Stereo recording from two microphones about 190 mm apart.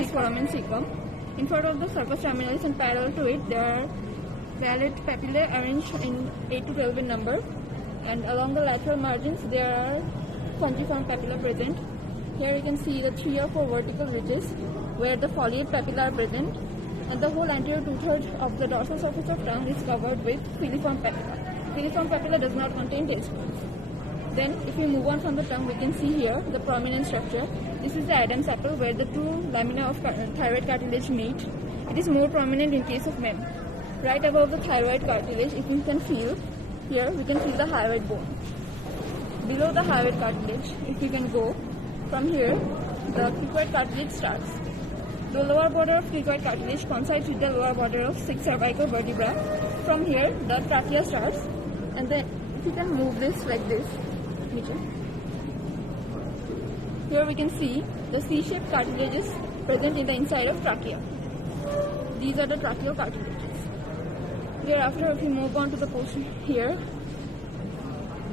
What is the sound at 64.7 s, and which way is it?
A woman's voice, 30° right (ahead or behind).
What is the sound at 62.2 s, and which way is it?
A woman's voice, 25° right (ahead or behind).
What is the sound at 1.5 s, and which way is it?
A woman's voice, 40° right (ahead or behind).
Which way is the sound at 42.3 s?
25° right (ahead or behind).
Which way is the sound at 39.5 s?
30° right (ahead or behind).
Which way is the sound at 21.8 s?
35° right (ahead or behind).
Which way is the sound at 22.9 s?
30° right (ahead or behind).